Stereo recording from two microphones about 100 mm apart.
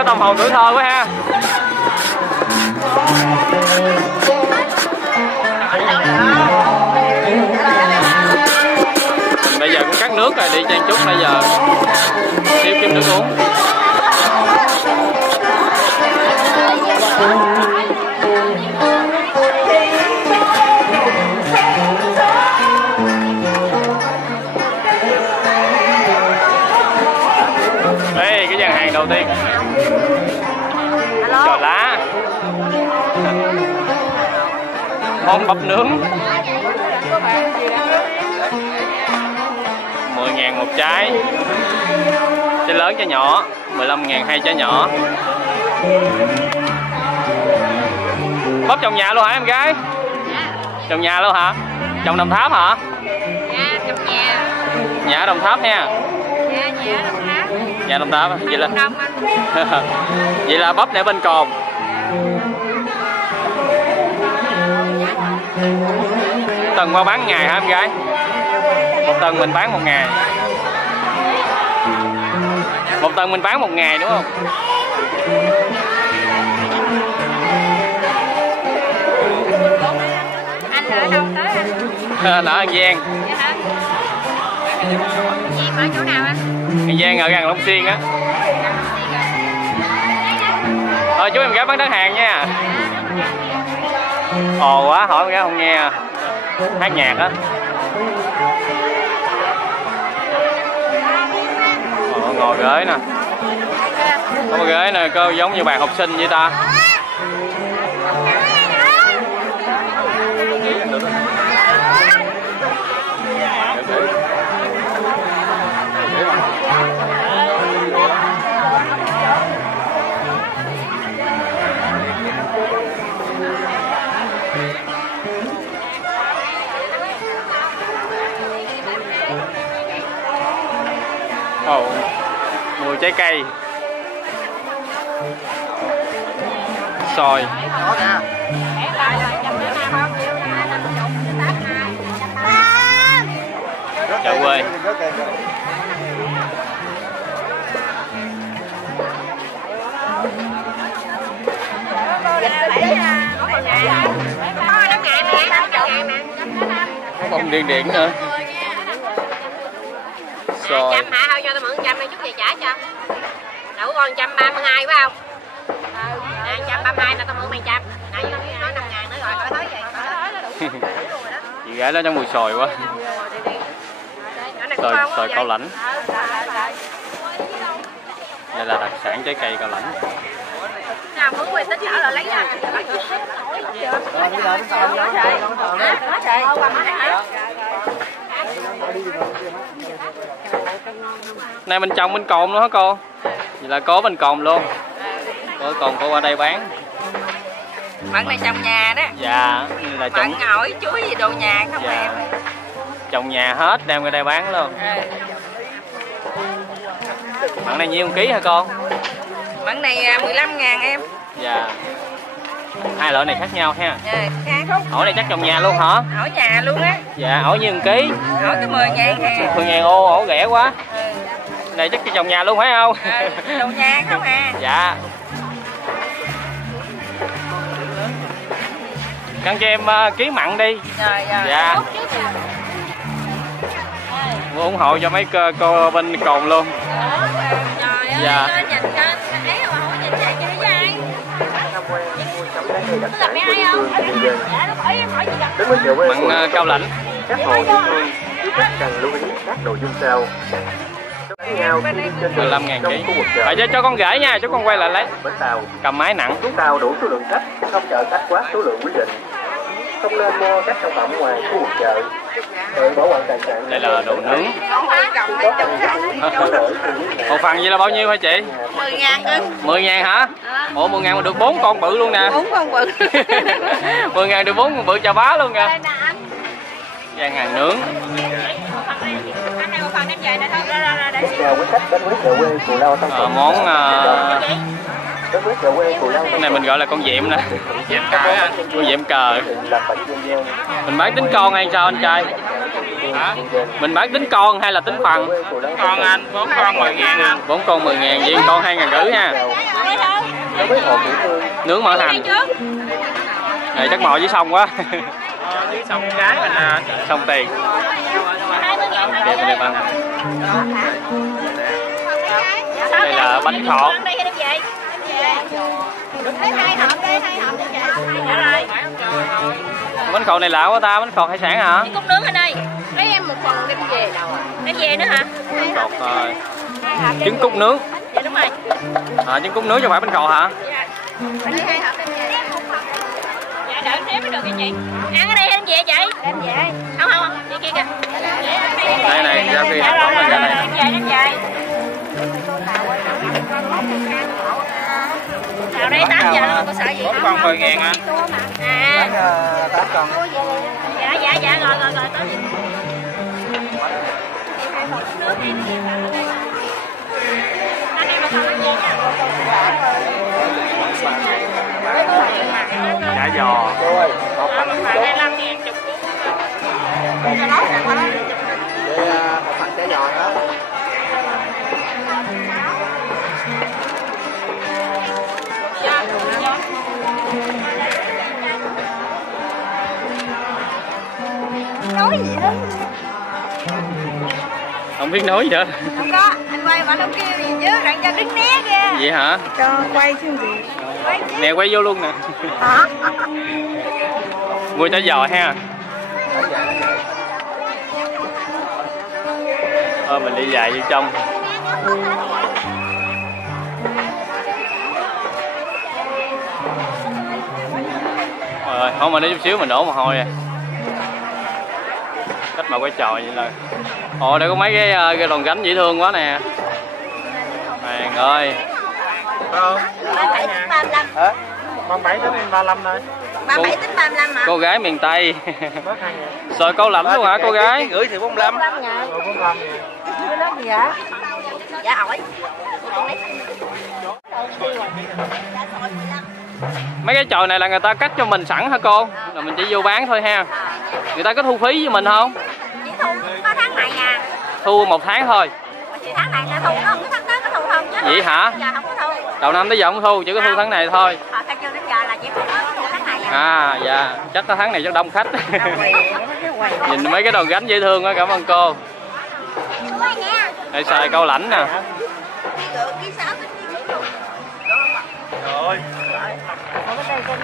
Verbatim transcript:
Đồng hồ tuổi thơ quá ha. Bây giờ cũng cắt nước rồi, đi chen chút bây giờ thiếu kiếm nước uống. Đây cái dàn hàng đầu tiên. Trò lá, món bắp nướng mười ngàn một trái, trái lớn trái nhỏ mười lăm ngàn hai trái nhỏ. Bắp trồng nhà luôn hả em gái? Trồng nhà luôn hả? Trồng Đồng Tháp hả? Dạ trồng nhà. Nhà Đồng Tháp nha. Dạ nhà Đồng Tháp. Nhà Đồng Tháp vậy là vậy là bắp để bên Cồn. Tầng qua bán ngày hả em gái? Một tầng mình bán một ngày. Một tầng mình bán một ngày đúng không? Anh ở đâu tới anh? Ở An Giang. Giang ở chỗ nào anh? An Giang ở gần Long Xuyên á. Thôi chú em gái bán đất hàng nha. Ồ quá, hỏi em gái không nghe hát nhạc á. Ồ, ngồi ghế nè. Có một ghế nè, có giống như bàn học sinh vậy ta. Ồ, mùi trái cây. Xoài. Chợ quê. Có bông điện điện nữa. Rồi. Trăm hả? Thôi cho tôi mượn trăm đi chút về trả cho. Đủ con trăm ba mươi hai phải không? À, trăm ba mươi hai là tao mượn mày trăm. Nãy con nói năm ngàn nữa rồi, khỏi nói vậy. Chị gái đó trong mùi sồi quá. Sồi, sồi Cao Lãnh. Đây là đặc sản trái cây Cao Lãnh. Nào muốn quay tích trở lại lấy ra. Này mình trồng bên Cồn luôn hả cô? Vậy là có bên Cồn luôn. Có còn cô qua đây bán. Bạn này trồng nhà đó. Dạ, là trồng ổi chuối gì đồ nhà không dạ. Em. Trồng nhà hết đem qua đây bán luôn. À. Bạn này nhiêu một ký hả con? Bạn này mười lăm ngàn em. Dạ. Hai loại này khác nhau ha. Dạ, khác. Ổi này chắc trồng nhà luôn hả? Ổi nhà luôn á. Dạ, ổi nhiêu một ký? Ổi cái mười ngàn ha. mười ngàn ô, ổi rẻ quá. Ừ. Này chắc trồng nhà luôn phải không? Ừ, trồng nhà không à. Dạ. Cân cho em uh, ký mặn đi. Rồi, rồi. Dạ. Muốn ủng hộ cho mấy cô, cô bên Cồn luôn. Trời ơi, dạ. Nhìn coi, thấy không? Nhìn vậy chứ với ai? Có gặp mấy ai không? Mặn uh, Cao Lãnh. Các hồ địa phương, quý khách cần lưu ý các nội dung sau. mười lăm ngàn ký. Rồi cho, cho con gửi nha, cho con quay lại lấy. Cầm máy nặng. Chúng tàu đủ số lượng khách, không chở khách quá số lượng quy định. Không nên mua các sản phẩm ngoài khu vực chợ. Tự bảo quản tài sản. Đây là đồ nướng. Một phần vậy là bao nhiêu hả chị? mười ngàn cưng. mười ngàn hả? Ủa mười ngàn mà được bốn con bự luôn nè. bốn con bự. mười ngàn được bốn con bự chà bá luôn kìa. Gian hàng nướng. À, món uh, cái này mình gọi là con diệm nè, con diệm cờ. Mình bán tính con hay sao anh trai? Hả? Mình bán tính con hay là tính phần? Con anh, bốn con mười ngàn anh. bốn con mười ngàn, vậy con hai ngàn rưỡi ha. Nướng mỡ hành. Này chắc mò với xong quá. Với xong cái mình là xong tiền. Ok mình đem ăn. Đây là bánh khọt. Bánh khọt này lạ quá ta, bánh khọt hải sản hả? Cúc nướng anh ơi. Lấy em một phần đem về. Đem về nữa hả? Bánh khọt rồi. Trứng cút nướng. Dạ đúng rồi. À, trứng cút nướng chứ phải bánh khọt hả? Dạ. Lấy hai hộp đem về. Dạ đợi xíu mới được cái chị. Ăn ở đây em về chị. Em về. Không không, đi kia kìa. Đây này, ra khi hộp là ra đây. Em về, em về. Nào đây tám giờ luôn, có sợ gì? bốn con mười ngàn anh. À. tám con. Dạ dạ dạ rồi rồi rồi tới. Chả giò. hai mươi lăm ngàn chục cú. Một phần chả giò nữa. Nói gì đó. Không biết nói gì nữa. Không có, anh quay mà không kêu gì chứ, bạn cho đứng né kìa. Vậy hả? Cho quay chứ gì. Quay chứ. Nè quay vô luôn nè. Hả? Mua chả giò ha. Thôi mình đi dài vô trong. Rồi, không mà đi chút xíu mình đổ mồ hôi rồi. Cách mà quay trò vậy là. Ồ đây có mấy cái cái lòn gánh dễ thương quá nè. Hoàng ơi. Không. Hả? Con bảy tính ba mươi lăm thôi. ba mươi bảy tính ba mươi lăm mà. Cô gái miền Tây. Sợi câu lạnh luôn hả cô gái? Gửi thì bốn mươi lăm. bốn mươi lăm. Cái đó gì hả? Dạ hỏi. Mấy cái chòi này là người ta cắt cho mình sẵn hả cô? Là mình chỉ vô bán thôi ha. Người ta có thu phí với mình không? Chỉ thu có tháng này à. Thu một tháng thôi. Chỉ tháng này là thu, nó không có tháng tới có thu không chứ. Vậy hả? Giờ không có thu. Đầu năm tới giờ không thu, chỉ có thu tháng này thôi. Ờ, khai trương đến giờ là chỉ có thu tháng này à. À dạ, chắc có tháng này chắc đông khách. Nhìn mấy cái đồ gánh dễ thương quá, cảm ơn cô. Đây xài câu lãnh nè. Rồi.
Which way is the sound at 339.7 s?
Centre (ahead or behind).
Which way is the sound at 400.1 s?
15° right (ahead or behind).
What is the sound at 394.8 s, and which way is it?
A man's voice, centre (ahead or behind).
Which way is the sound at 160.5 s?
15° right (ahead or behind).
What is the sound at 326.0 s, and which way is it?
Speech, 5° left (ahead or behind).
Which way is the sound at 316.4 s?
20° left (ahead or behind).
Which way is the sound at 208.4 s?
5° right (ahead or behind).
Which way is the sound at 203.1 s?
15° right (ahead or behind).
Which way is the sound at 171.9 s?
5° left (ahead or behind).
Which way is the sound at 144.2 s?
Centre (ahead or behind).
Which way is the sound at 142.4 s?
25° right (ahead or behind).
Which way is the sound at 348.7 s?
Centre (ahead or behind).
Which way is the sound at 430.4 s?
25° left (ahead or behind).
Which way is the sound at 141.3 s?
15° right (ahead or behind).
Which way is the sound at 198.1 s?
5° right (ahead or behind).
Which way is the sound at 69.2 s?
5° right (ahead or behind).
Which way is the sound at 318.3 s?
10° left (ahead or behind).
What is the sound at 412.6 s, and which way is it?
A man's voice, 10° right (ahead or behind).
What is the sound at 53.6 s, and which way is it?
Music, 10° right (ahead or behind).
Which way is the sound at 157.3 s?
Centre (ahead or behind).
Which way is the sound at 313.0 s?
5° right (ahead or behind).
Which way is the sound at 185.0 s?
15° left (ahead or behind).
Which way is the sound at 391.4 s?
5° right (ahead or behind).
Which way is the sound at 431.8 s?
Centre (ahead or behind).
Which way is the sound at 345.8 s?
5° left (ahead or behind).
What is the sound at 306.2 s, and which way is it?
Speech, 10° right (ahead or behind).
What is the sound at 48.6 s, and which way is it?
Speech, centre (ahead or behind).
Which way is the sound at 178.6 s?
5° right (ahead or behind).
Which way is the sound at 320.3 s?
5° right (ahead or behind).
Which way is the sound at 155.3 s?
20° right (ahead or behind).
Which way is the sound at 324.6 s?
5° right (ahead or behind).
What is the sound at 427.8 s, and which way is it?
Speech, 20° left (ahead or behind).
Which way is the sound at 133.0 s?
Centre (ahead or behind).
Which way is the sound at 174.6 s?
5° left (ahead or behind).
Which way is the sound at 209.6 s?
5° right (ahead or behind).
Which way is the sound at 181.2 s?
5° left (ahead or behind).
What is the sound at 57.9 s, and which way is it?
Speech, centre (ahead or behind).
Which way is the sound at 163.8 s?
Centre (ahead or behind).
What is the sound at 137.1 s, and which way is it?
Speech, 5° left (ahead or behind).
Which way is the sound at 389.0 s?
5° right (ahead or behind).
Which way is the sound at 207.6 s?
15° right (ahead or behind).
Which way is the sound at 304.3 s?
5° right (ahead or behind).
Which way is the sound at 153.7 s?
25° left (ahead or behind).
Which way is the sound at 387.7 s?
20° left (ahead or behind).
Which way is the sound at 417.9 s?
5° right (ahead or behind).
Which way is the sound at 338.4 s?
15° left (ahead or behind).